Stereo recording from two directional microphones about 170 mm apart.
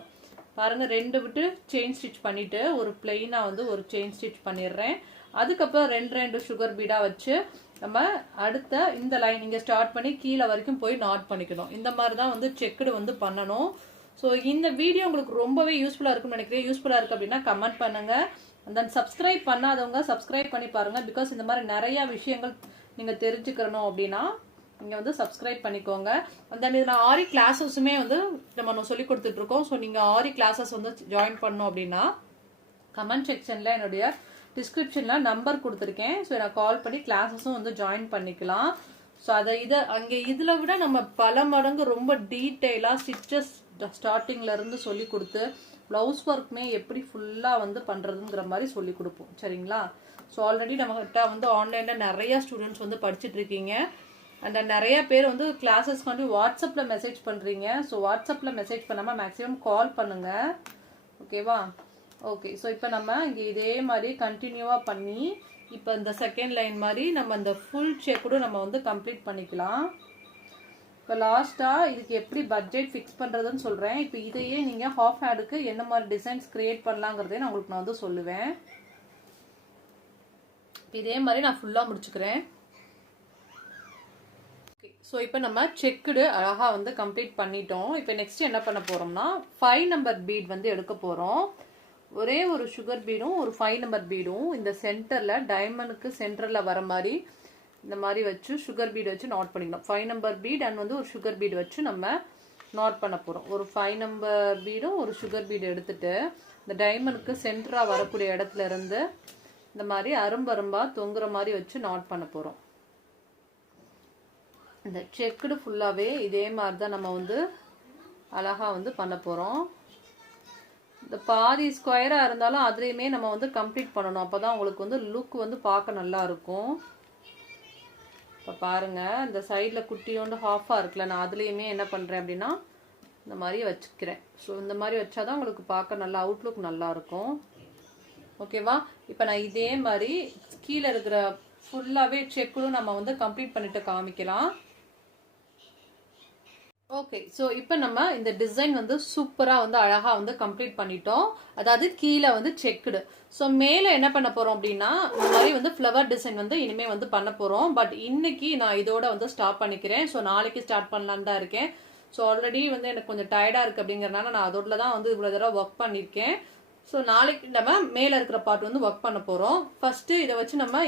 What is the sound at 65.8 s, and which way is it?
A woman's voice, 35° right (ahead or behind).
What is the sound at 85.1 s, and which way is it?
A woman's voice, 30° right (ahead or behind).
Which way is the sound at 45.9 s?
25° right (ahead or behind).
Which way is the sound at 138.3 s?
30° right (ahead or behind).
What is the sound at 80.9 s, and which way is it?
A woman's voice, 30° right (ahead or behind).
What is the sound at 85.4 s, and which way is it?
Speech, 30° right (ahead or behind).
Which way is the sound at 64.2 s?
20° right (ahead or behind).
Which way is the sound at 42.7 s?
45° right (ahead or behind).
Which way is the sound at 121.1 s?
25° right (ahead or behind).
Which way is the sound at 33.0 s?
30° right (ahead or behind).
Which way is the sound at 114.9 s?
25° right (ahead or behind).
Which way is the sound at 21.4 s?
25° right (ahead or behind).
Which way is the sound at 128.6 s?
25° right (ahead or behind).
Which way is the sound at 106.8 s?
25° right (ahead or behind).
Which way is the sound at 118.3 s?
25° right (ahead or behind).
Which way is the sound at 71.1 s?
25° right (ahead or behind).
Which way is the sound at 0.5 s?
35° right (ahead or behind).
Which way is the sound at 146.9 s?
30° right (ahead or behind).